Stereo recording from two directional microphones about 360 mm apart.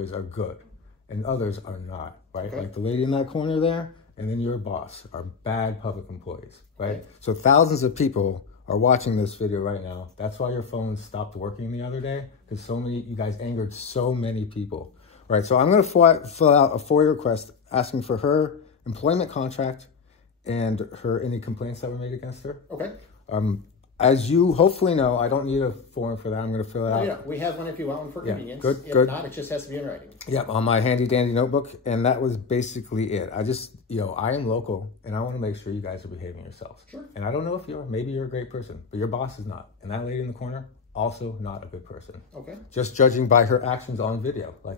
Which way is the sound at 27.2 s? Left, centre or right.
Centre.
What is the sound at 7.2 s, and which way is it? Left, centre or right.
Speech, centre.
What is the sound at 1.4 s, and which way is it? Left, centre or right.
Speech, centre.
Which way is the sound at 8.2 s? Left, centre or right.
Left.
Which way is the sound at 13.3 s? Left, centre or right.
Centre.